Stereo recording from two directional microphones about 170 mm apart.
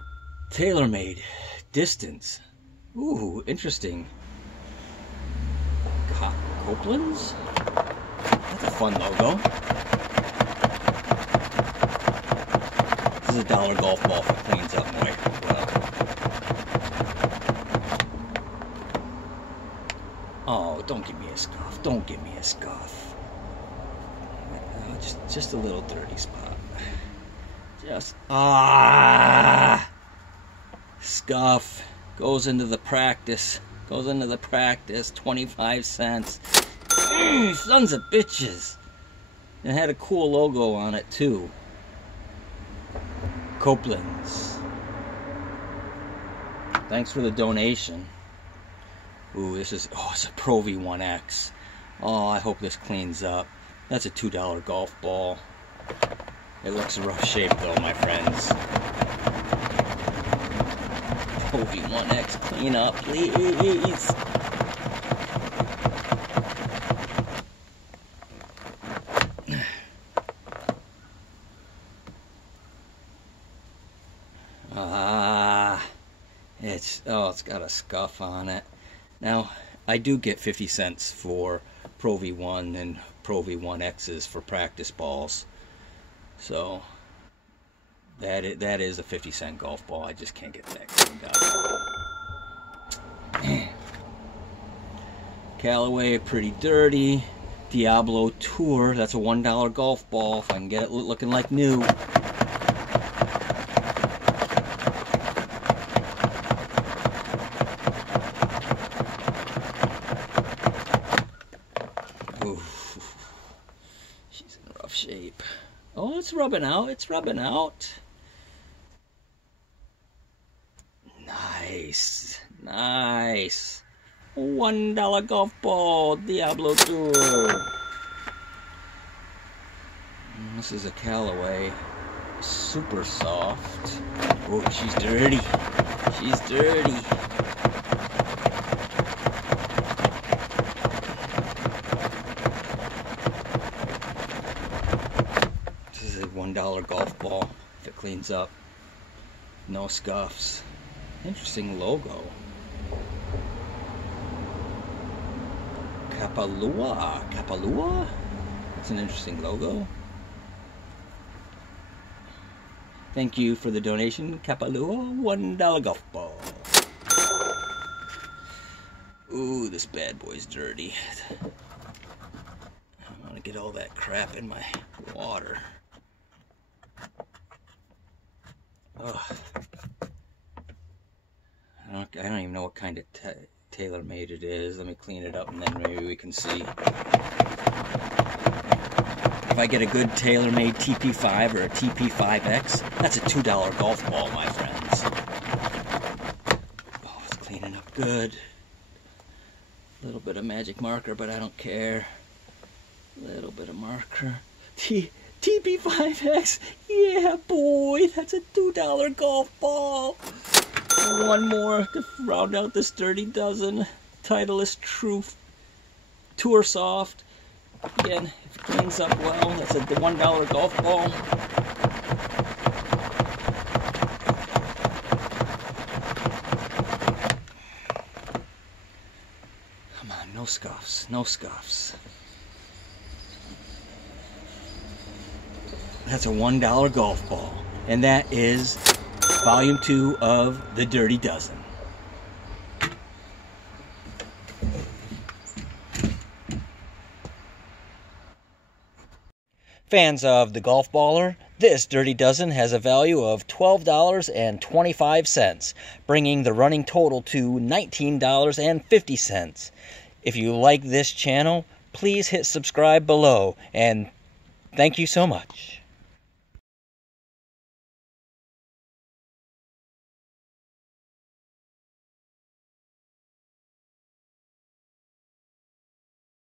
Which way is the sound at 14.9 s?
10° left (ahead or behind).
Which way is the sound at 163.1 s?
35° right (ahead or behind).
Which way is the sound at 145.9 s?
45° right (ahead or behind).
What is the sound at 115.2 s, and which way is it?
Speech, 35° right (ahead or behind).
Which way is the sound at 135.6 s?
10° left (ahead or behind).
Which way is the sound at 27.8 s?
40° right (ahead or behind).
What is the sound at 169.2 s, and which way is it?
Speech, 40° right (ahead or behind).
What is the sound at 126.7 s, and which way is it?
Speech, centre (ahead or behind).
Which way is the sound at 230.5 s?
35° right (ahead or behind).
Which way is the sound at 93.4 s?
30° right (ahead or behind).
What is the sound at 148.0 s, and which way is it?
Speech, 35° right (ahead or behind).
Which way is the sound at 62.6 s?
40° right (ahead or behind).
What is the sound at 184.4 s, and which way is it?
Speech, 35° right (ahead or behind).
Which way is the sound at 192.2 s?
45° right (ahead or behind).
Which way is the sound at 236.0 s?
40° right (ahead or behind).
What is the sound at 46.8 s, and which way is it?
Speech, 30° right (ahead or behind).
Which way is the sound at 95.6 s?
40° right (ahead or behind).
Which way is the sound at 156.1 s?
40° right (ahead or behind).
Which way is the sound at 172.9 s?
45° right (ahead or behind).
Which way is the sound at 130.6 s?
35° right (ahead or behind).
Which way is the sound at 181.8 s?
35° right (ahead or behind).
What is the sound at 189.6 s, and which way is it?
Speech, 50° right (ahead or behind).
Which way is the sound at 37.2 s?
40° right (ahead or behind).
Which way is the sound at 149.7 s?
35° right (ahead or behind).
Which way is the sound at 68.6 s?
10° left (ahead or behind).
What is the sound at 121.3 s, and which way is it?
Speech, 40° right (ahead or behind).